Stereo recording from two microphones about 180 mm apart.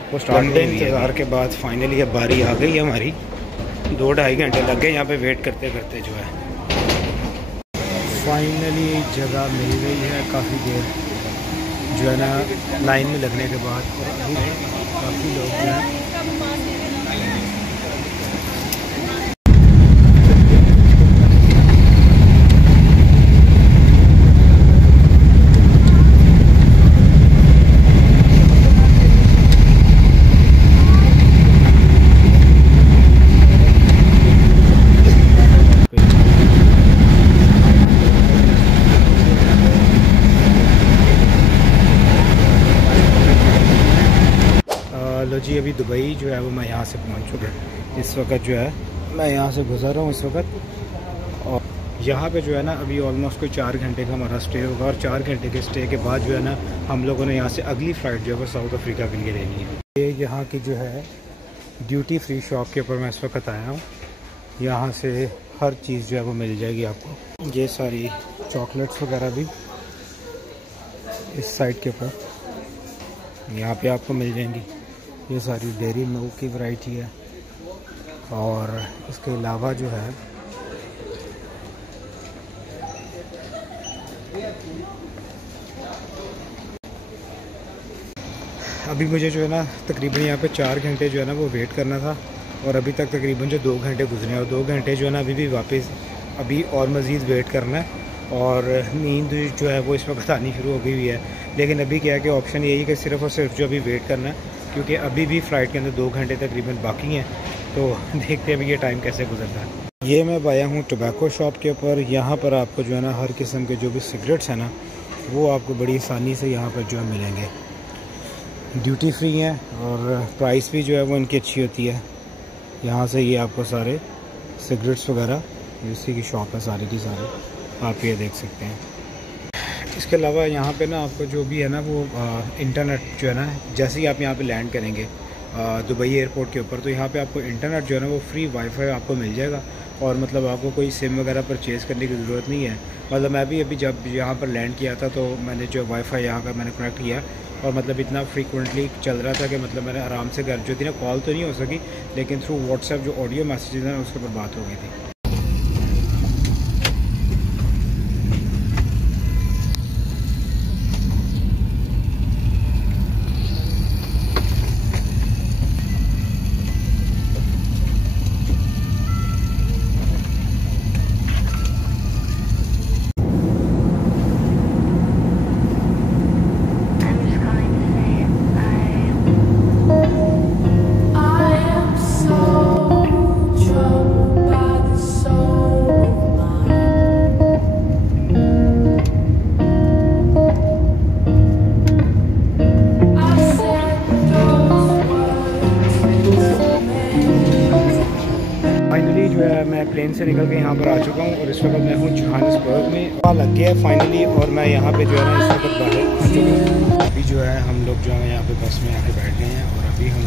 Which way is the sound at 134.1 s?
Centre (ahead or behind).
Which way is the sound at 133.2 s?
15° right (ahead or behind).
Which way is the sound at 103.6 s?
5° right (ahead or behind).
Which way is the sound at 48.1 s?
5° right (ahead or behind).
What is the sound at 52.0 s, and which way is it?
Speech, centre (ahead or behind).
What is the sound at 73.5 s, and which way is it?
Speech, 10° right (ahead or behind).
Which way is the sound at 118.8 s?
20° right (ahead or behind).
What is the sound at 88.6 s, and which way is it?
Speech, 10° right (ahead or behind).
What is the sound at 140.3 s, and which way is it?
Speech, 10° right (ahead or behind).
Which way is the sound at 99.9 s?
5° right (ahead or behind).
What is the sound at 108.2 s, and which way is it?
Speech, 5° right (ahead or behind).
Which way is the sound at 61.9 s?
20° right (ahead or behind).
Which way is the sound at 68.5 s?
20° right (ahead or behind).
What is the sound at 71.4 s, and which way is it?
Speech, 15° right (ahead or behind).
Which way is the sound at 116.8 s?
15° right (ahead or behind).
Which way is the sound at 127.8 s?
10° right (ahead or behind).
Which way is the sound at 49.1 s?
20° right (ahead or behind).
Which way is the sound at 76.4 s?
Centre (ahead or behind).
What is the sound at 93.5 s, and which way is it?
Speech, 5° right (ahead or behind).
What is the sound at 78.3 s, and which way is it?
Speech, 10° right (ahead or behind).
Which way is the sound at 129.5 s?
5° right (ahead or behind).